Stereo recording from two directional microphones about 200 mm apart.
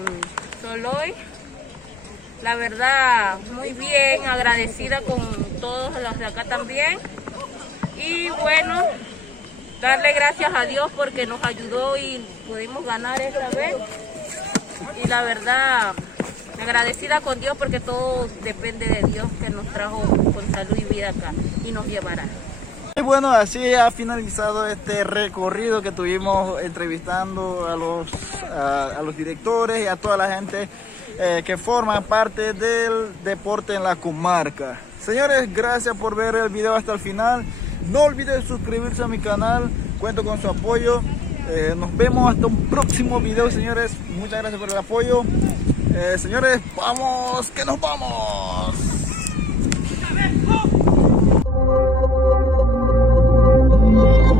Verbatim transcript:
Soloy, la verdad, muy bien, agradecida con todos los de acá también. Y bueno, darle gracias a Dios porque nos ayudó y pudimos ganar esta vez. Y la verdad, agradecida con Dios porque todo depende de Dios que nos trajo con salud y vida acá y nos llevará. Y bueno, así ha finalizado este recorrido que tuvimos entrevistando a los, a, a los directores y a toda la gente eh, que forma parte del deporte en la comarca. Señores, gracias por ver el video hasta el final. No olviden suscribirse a mi canal, cuento con su apoyo. Eh, nos vemos hasta un próximo video, señores. Muchas gracias por el apoyo. Eh, señores, vamos, que nos vamos.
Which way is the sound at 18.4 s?
15° right (ahead or behind).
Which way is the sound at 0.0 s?
15° right (ahead or behind).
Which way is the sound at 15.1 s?
15° right (ahead or behind).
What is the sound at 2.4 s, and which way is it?
Speech, 10° right (ahead or behind).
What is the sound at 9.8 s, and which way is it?
Speech, 10° right (ahead or behind).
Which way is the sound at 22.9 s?
Centre (ahead or behind).